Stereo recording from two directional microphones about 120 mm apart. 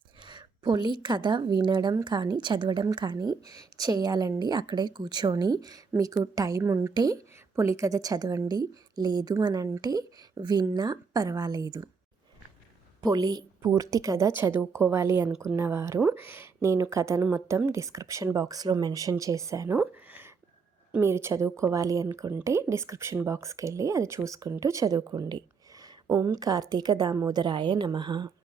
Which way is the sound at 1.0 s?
40° right (ahead or behind).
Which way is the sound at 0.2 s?
40° right (ahead or behind).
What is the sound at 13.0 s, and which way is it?
A woman's voice, 35° right (ahead or behind).